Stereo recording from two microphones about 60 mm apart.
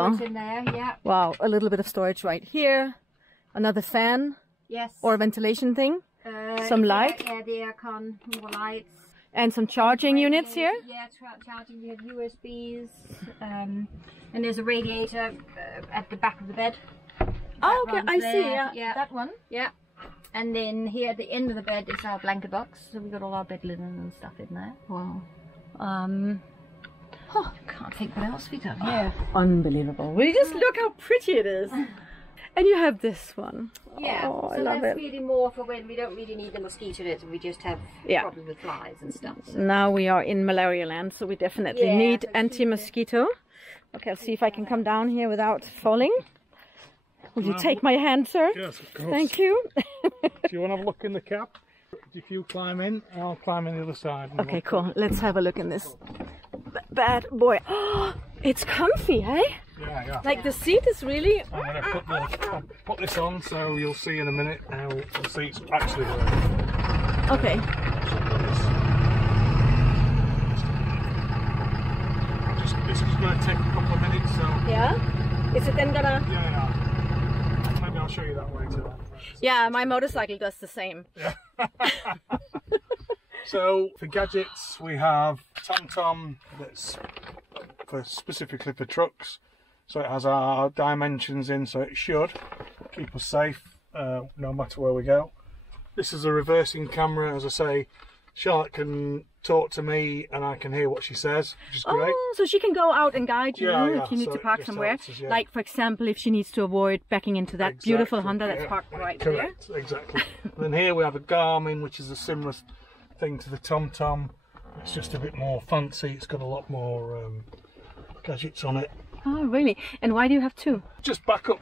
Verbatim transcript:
In there, yeah. Wow, a little bit of storage right here. Another fan. Yes. Or a ventilation thing. Uh, some light. Yeah, the aircon, more lights. And some charging and units here. Yeah, charging. You have U S Bs. Um, and there's a radiator uh, at the back of the bed. Oh, okay, I there. see. Yeah, yeah, that one. Yeah. And then here at the end of the bed is our blanket box. So we've got all our bed linen and stuff in there. Wow. Um. Oh, can't think what else we've done here. Oh, unbelievable. Will you just look how pretty it is? And you have this one. Yeah, oh, so I love that's it. really more for when we don't really need the mosquito nets, we just have yeah. problems with flies and stuff. So. Now we are in malaria land, so we definitely yeah, need anti-mosquito. Okay, I'll see if I can come down here without falling. Will you take my hand, sir? Yes, of course. Thank you. Do you want to have a look in the cab? If you climb in, I'll climb in the other side. Okay, cool. Let's have a look in this bad boy. Oh, it's comfy, hey? Yeah, yeah. Like the seat is really... I'm going to put, the, put this on so you'll see in a minute how the seat's actually working. Okay. Just, this is going to take a couple of minutes, so... Yeah? Is it then going to... Yeah, yeah. Maybe I'll show you that way too. Yeah, my motorcycle does the same. Yeah. So for gadgets we have TomTom that's for specifically for trucks, so it has our dimensions in, so it should keep us safe uh, no matter where we go. This is a reversing camera, as I say. Charlotte can talk to me and I can hear what she says, which is great. Oh, so she can go out and guide you yeah, yeah. if you need so to park somewhere. Us, yeah. Like, for example, if she needs to avoid backing into that exactly. beautiful Honda that's yeah. parked right Correct. there. Exactly. And then here we have a Garmin, which is a similar thing to the TomTom. It's just a bit more fancy. It's got a lot more um, gadgets on it. Oh, really? And why do you have two? Just backup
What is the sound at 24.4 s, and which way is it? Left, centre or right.
Speech, right.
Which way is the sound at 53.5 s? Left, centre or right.
Left.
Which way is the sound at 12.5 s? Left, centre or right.
Centre.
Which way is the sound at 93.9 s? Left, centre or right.
Centre.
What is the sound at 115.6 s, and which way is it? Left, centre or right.
Speech, left.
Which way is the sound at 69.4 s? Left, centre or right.
Centre.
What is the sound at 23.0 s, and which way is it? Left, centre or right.
Speech, right.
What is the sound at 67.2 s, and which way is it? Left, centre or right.
Speech, centre.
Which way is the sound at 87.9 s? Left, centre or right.
Left.